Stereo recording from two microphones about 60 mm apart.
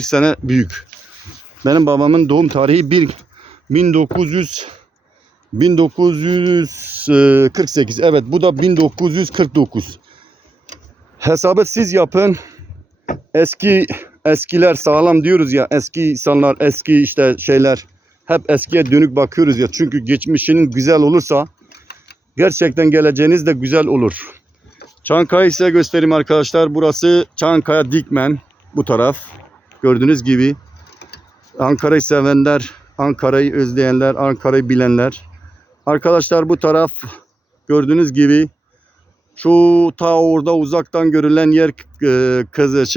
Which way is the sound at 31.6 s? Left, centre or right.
Centre.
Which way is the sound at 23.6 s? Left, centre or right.
Right.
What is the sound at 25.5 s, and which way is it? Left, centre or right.
Speech, centre.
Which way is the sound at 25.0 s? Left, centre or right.
Left.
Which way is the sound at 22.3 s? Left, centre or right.
Right.